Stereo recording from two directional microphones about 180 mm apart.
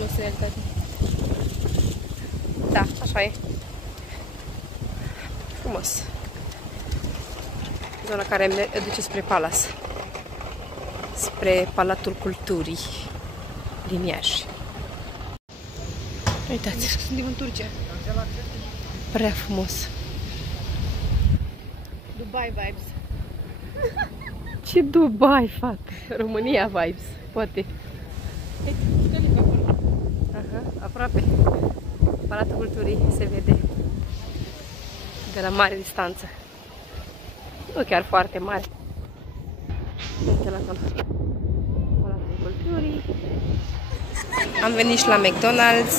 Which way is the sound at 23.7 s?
75° right (ahead or behind).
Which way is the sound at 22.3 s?
50° right (ahead or behind).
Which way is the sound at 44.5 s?
Centre (ahead or behind).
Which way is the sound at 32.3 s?
5° right (ahead or behind).